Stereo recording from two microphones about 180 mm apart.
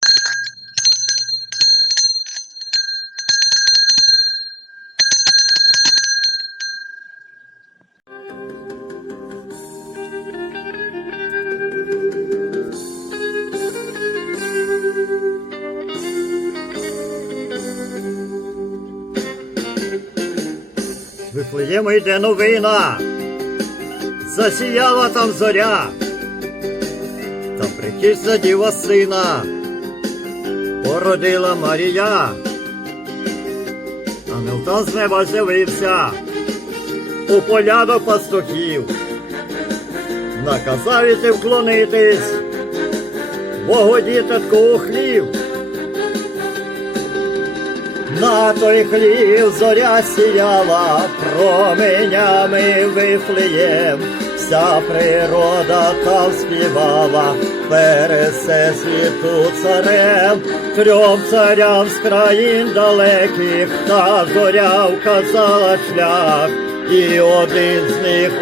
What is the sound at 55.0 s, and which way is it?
Music, 20° right (ahead or behind).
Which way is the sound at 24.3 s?
Centre (ahead or behind).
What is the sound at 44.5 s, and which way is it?
Music, 30° right (ahead or behind).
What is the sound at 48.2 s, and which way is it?
Music, 25° right (ahead or behind).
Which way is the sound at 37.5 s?
Centre (ahead or behind).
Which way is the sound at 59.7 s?
25° right (ahead or behind).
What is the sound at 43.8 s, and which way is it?
Speech, 15° right (ahead or behind).